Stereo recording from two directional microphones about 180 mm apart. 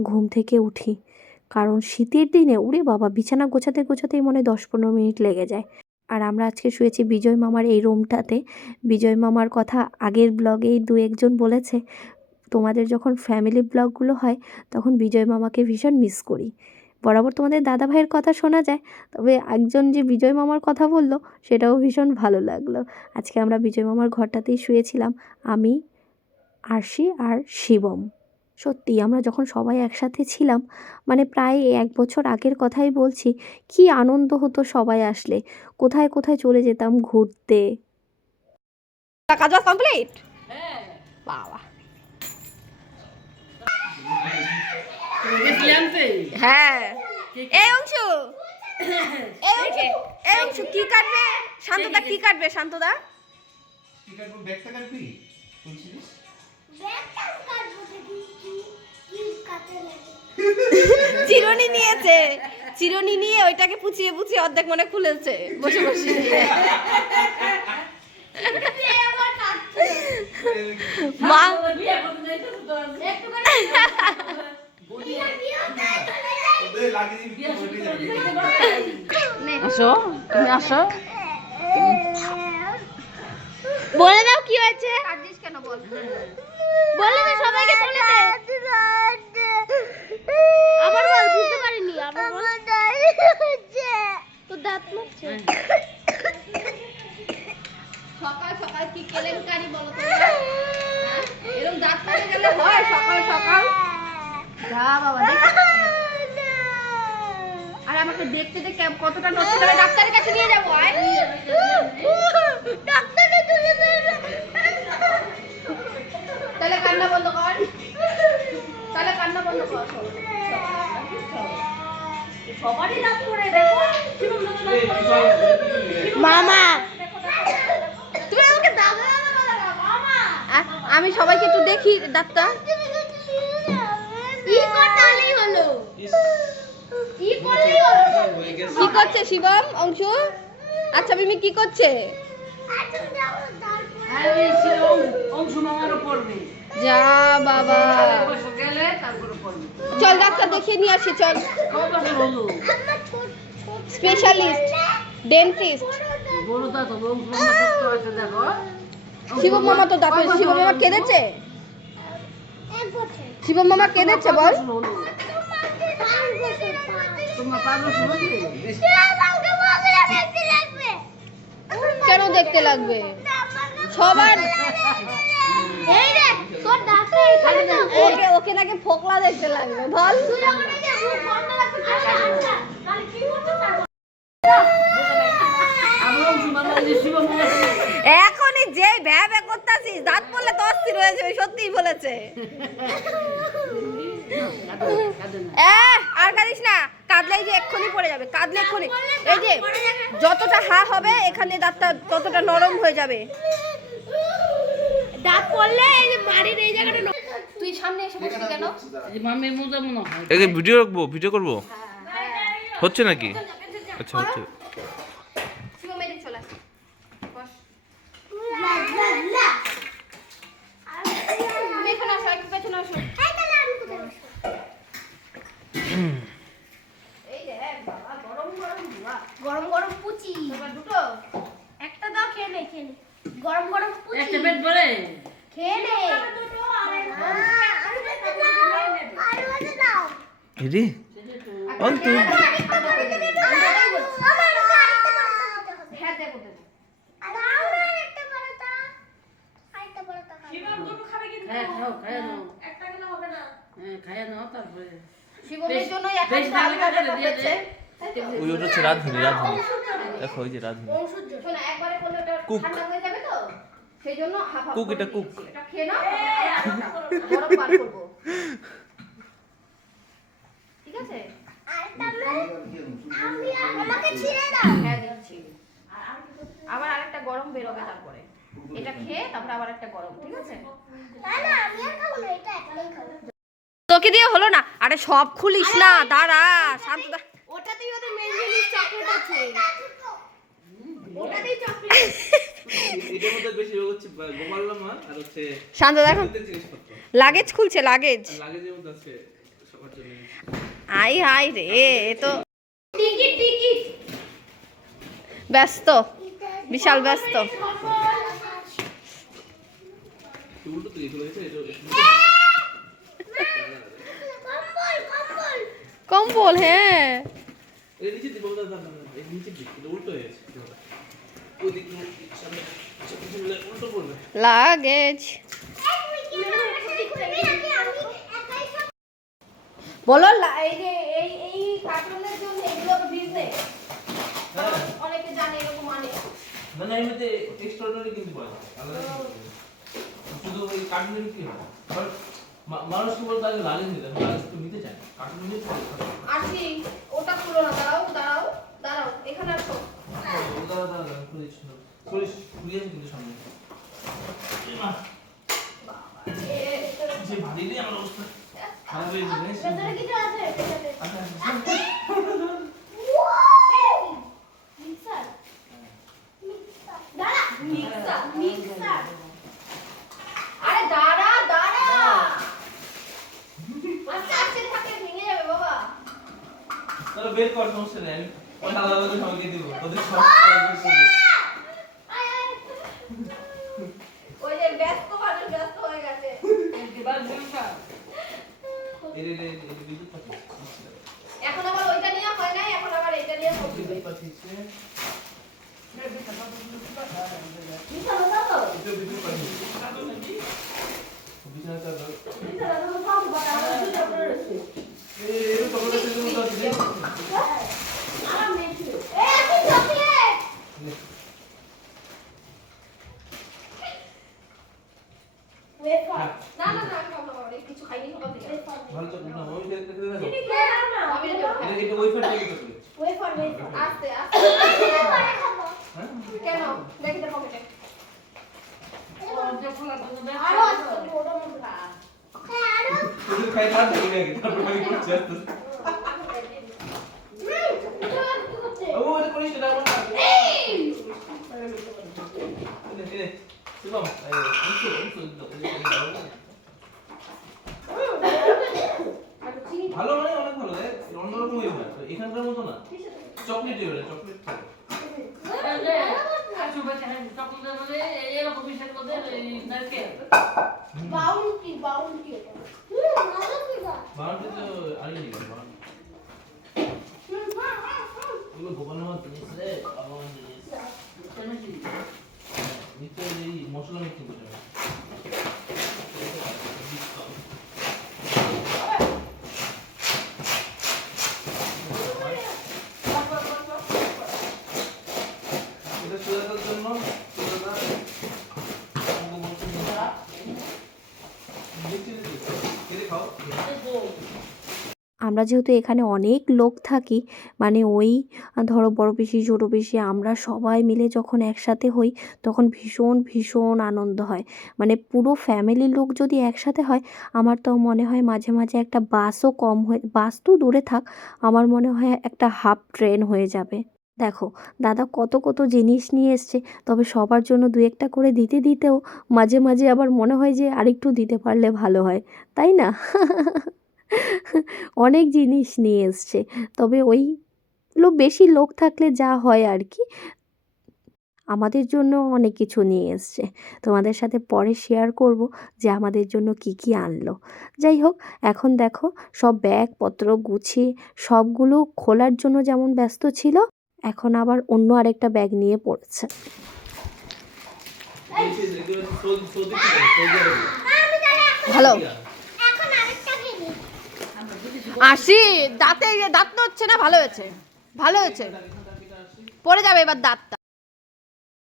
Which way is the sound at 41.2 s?
Centre (ahead or behind).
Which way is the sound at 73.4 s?
5° right (ahead or behind).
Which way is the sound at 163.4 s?
20° left (ahead or behind).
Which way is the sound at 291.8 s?
15° right (ahead or behind).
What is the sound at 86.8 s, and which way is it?
Speech, 15° right (ahead or behind).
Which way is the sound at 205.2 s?
35° right (ahead or behind).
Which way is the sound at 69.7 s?
15° right (ahead or behind).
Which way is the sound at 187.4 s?
10° right (ahead or behind).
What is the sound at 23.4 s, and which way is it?
A woman's voice, 10° left (ahead or behind).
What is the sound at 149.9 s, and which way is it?
A child's voice, 35° left (ahead or behind).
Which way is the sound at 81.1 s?
10° right (ahead or behind).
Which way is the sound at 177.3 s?
30° left (ahead or behind).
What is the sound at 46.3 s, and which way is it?
A woman's voice, 15° right (ahead or behind).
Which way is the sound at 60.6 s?
20° right (ahead or behind).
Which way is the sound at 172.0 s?
25° left (ahead or behind).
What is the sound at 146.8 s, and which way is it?
A woman's voice, 25° left (ahead or behind).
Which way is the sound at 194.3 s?
20° right (ahead or behind).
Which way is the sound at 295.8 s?
15° right (ahead or behind).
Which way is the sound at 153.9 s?
30° left (ahead or behind).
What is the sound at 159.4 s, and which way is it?
A woman's voice, 25° left (ahead or behind).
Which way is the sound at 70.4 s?
Centre (ahead or behind).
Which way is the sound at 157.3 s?
Centre (ahead or behind).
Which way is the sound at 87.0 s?
Centre (ahead or behind).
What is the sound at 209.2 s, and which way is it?
A man's voice, 50° left (ahead or behind).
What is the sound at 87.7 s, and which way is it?
A child's voice, 10° right (ahead or behind).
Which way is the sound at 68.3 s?
5° right (ahead or behind).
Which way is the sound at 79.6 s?
45° left (ahead or behind).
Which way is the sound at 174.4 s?
5° left (ahead or behind).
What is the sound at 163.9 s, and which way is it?
A woman's voice, 20° left (ahead or behind).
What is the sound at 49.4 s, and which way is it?
A woman's voice, 20° right (ahead or behind).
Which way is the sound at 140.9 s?
30° left (ahead or behind).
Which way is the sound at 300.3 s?
10° right (ahead or behind).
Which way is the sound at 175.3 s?
5° left (ahead or behind).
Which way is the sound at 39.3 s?
5° left (ahead or behind).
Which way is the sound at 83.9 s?
5° right (ahead or behind).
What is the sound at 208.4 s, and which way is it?
Speech, centre (ahead or behind).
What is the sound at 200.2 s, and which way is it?
A child's voice, 20° right (ahead or behind).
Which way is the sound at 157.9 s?
15° left (ahead or behind).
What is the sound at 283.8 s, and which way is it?
Speech, centre (ahead or behind).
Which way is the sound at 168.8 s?
5° right (ahead or behind).